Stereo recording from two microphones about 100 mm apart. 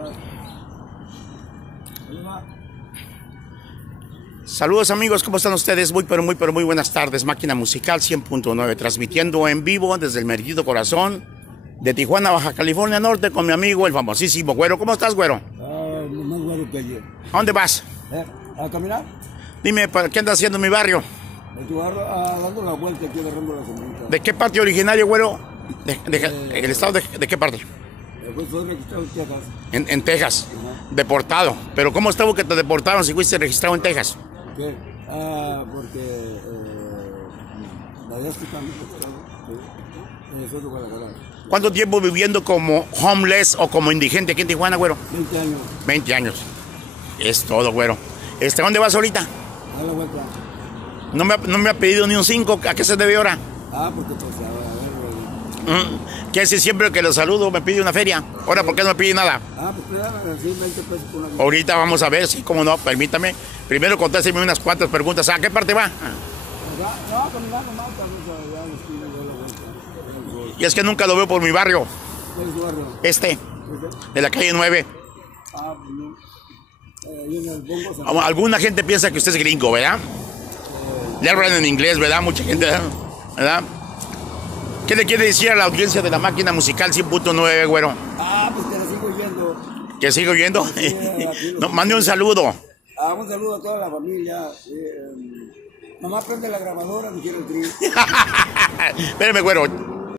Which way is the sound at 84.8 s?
10° right (ahead or behind).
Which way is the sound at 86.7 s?
20° right (ahead or behind).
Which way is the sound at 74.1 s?
5° right (ahead or behind).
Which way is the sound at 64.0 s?
10° right (ahead or behind).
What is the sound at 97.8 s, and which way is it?
Speech, centre (ahead or behind).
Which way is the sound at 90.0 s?
Centre (ahead or behind).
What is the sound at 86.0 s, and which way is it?
Speech, centre (ahead or behind).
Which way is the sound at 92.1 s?
5° right (ahead or behind).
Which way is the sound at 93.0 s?
65° right (ahead or behind).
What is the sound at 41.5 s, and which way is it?
A man's voice, 30° right (ahead or behind).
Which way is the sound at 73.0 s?
15° left (ahead or behind).